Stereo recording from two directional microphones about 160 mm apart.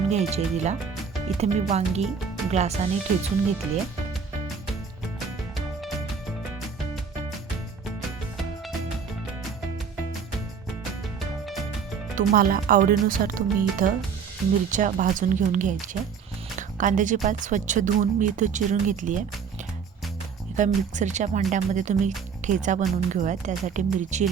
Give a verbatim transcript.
घ्यायची आहे तिला. इथे मी वांगी ग्लासाने ठेचून घेतली आहे. तुम्हाला आवडीनुसार तुम्ही इथं मिरच्या भाजून घेऊन घ्यायच्या. कांद्याची पात स्वच्छ धुवून मी इथं चिरून घेतली आहे. एका मिक्सरच्या भांड्यामध्ये तुम्ही ठेचा बनवून घेऊया. त्यासाठी मिरची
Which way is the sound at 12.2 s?
60° right (ahead or behind).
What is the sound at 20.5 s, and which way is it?
Speech, 50° right (ahead or behind).